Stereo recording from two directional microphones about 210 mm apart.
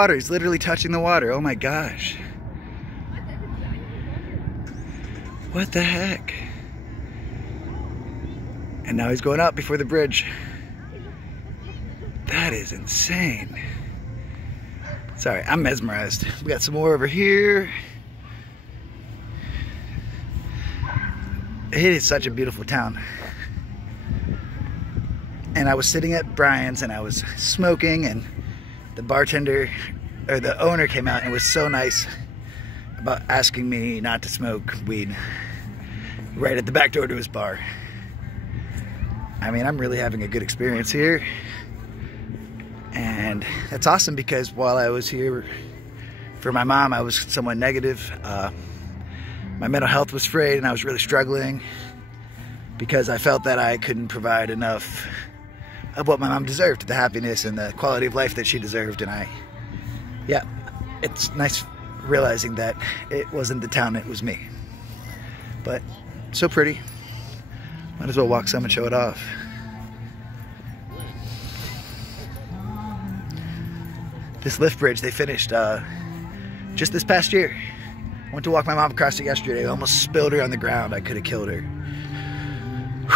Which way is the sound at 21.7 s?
5° right (ahead or behind).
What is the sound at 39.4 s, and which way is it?
A man's voice, 15° right (ahead or behind).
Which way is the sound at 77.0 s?
10° right (ahead or behind).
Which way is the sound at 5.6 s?
10° right (ahead or behind).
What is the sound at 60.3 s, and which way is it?
Speech, 25° right (ahead or behind).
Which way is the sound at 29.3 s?
10° right (ahead or behind).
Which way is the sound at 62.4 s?
20° right (ahead or behind).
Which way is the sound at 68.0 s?
10° right (ahead or behind).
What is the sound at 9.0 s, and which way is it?
Speech, 10° right (ahead or behind).